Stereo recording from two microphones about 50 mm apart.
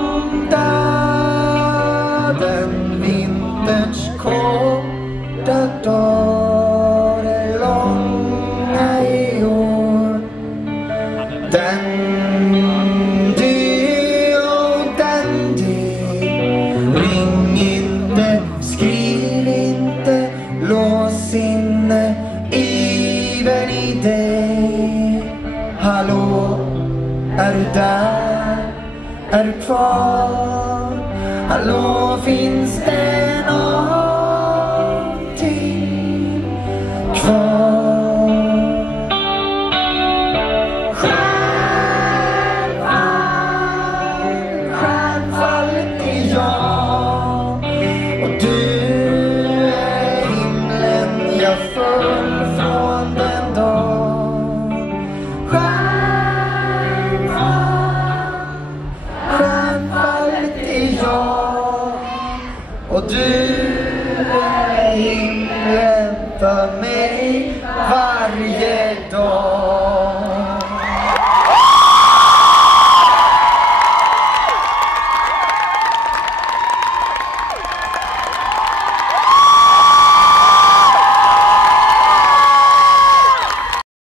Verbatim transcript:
Da den vinterns korta dag är långa i år. Den du och den du, ring inte, skriv inte, lås inne ivern i dig. Hallå, är du där? Är du kvar? Hallå, finns det någonting kvar? Stjärnfall, stjärnfallet är jag, och du är himlen jag föll från den dag. Stjärnfall, stjärnfallet är jag, och du är himlen för mig varje dag.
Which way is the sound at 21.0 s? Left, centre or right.
Right.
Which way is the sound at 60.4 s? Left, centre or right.
Right.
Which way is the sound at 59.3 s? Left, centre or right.
Left.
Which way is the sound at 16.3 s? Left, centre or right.
Right.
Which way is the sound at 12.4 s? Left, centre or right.
Right.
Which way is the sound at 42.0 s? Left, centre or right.
Right.